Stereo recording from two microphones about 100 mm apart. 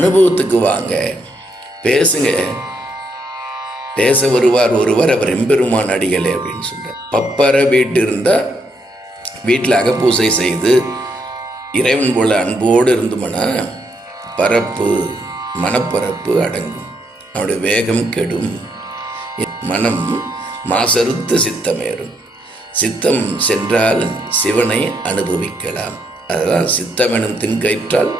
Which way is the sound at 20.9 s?
10° left (ahead or behind).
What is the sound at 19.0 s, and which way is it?
Music, 40° right (ahead or behind).